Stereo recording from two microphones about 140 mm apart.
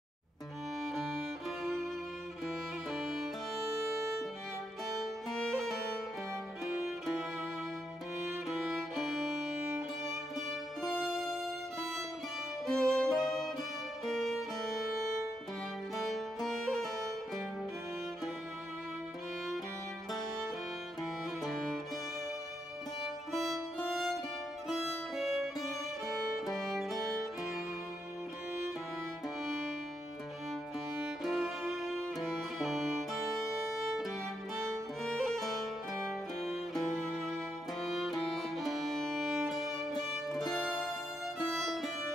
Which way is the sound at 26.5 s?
Centre (ahead or behind).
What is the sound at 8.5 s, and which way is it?
Music, centre (ahead or behind).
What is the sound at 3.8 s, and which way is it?
Violin, 20° right (ahead or behind).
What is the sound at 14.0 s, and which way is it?
Violin, centre (ahead or behind).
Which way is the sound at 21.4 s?
5° left (ahead or behind).